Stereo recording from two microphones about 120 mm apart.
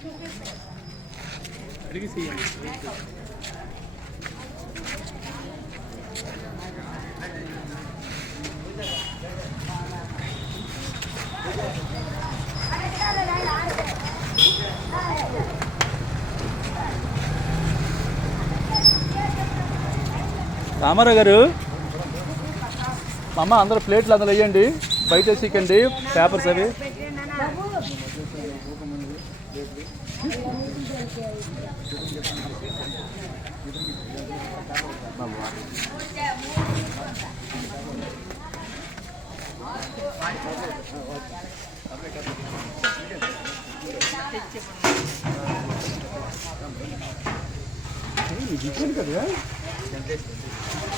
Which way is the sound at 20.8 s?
25° left (ahead or behind).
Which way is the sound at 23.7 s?
25° left (ahead or behind).